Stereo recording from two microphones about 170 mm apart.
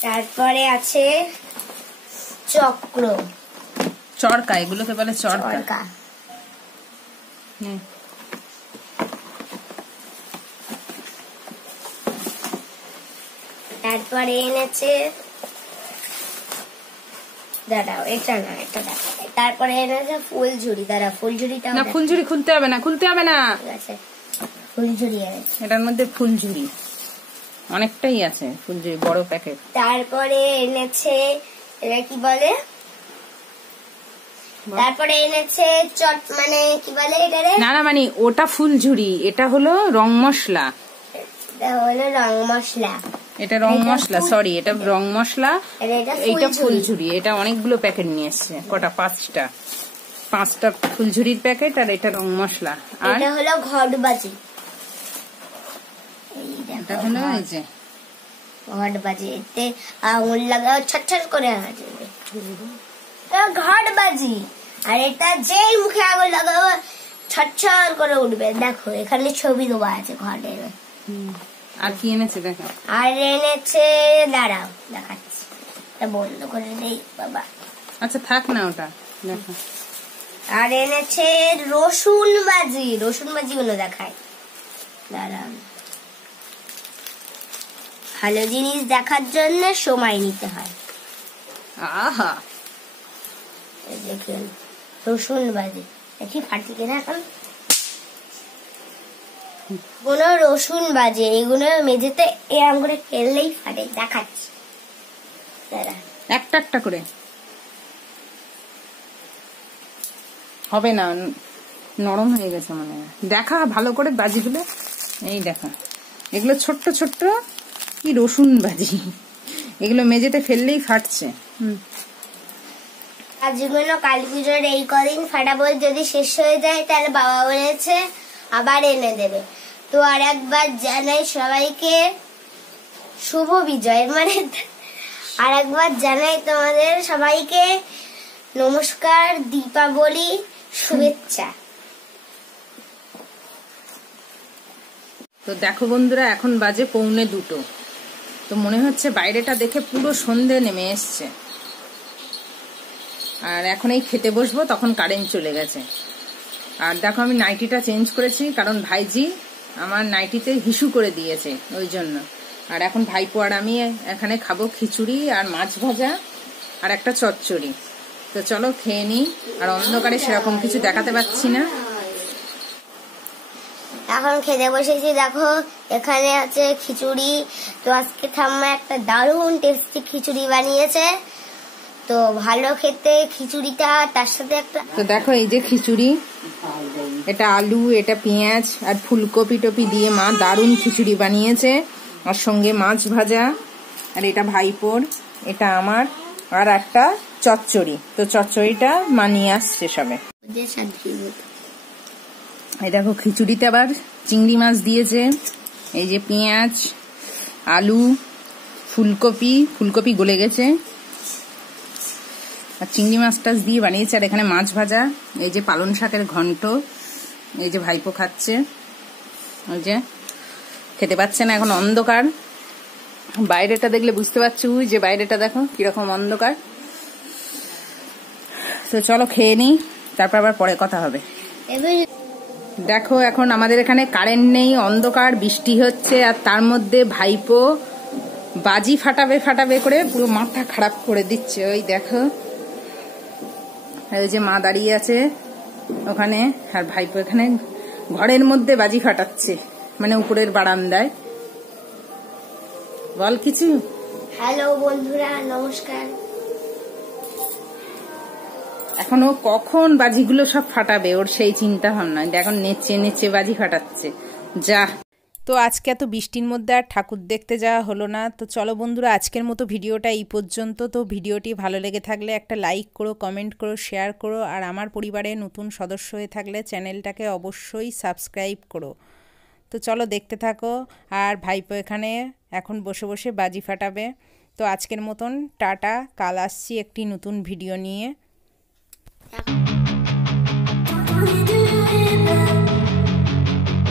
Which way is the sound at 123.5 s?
Centre (ahead or behind).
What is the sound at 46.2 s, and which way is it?
A woman's voice, 5° right (ahead or behind).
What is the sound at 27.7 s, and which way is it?
Speech, 5° right (ahead or behind).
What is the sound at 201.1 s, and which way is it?
Speech, 60° right (ahead or behind).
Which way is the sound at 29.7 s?
10° left (ahead or behind).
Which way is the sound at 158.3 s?
10° right (ahead or behind).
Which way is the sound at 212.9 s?
5° left (ahead or behind).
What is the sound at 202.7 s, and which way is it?
A woman's voice, 15° left (ahead or behind).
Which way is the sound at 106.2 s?
5° right (ahead or behind).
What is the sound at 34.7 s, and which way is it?
Child singing, centre (ahead or behind).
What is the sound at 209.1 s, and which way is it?
Speech, 5° left (ahead or behind).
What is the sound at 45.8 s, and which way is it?
A woman's voice, 15° left (ahead or behind).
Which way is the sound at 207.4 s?
10° left (ahead or behind).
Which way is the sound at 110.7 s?
10° right (ahead or behind).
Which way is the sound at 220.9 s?
Centre (ahead or behind).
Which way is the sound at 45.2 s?
10° right (ahead or behind).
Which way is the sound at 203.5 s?
15° left (ahead or behind).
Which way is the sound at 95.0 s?
5° right (ahead or behind).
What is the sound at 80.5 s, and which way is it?
Speech, centre (ahead or behind).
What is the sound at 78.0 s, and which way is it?
Speech, 5° right (ahead or behind).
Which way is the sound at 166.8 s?
5° right (ahead or behind).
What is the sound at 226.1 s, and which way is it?
A woman's voice, 10° left (ahead or behind).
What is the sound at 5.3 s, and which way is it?
A woman's voice, 15° left (ahead or behind).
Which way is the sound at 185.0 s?
5° left (ahead or behind).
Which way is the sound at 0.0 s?
Centre (ahead or behind).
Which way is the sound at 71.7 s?
10° right (ahead or behind).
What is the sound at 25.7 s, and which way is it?
Speech, 10° right (ahead or behind).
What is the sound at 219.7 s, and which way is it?
Speech, centre (ahead or behind).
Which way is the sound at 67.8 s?
Centre (ahead or behind).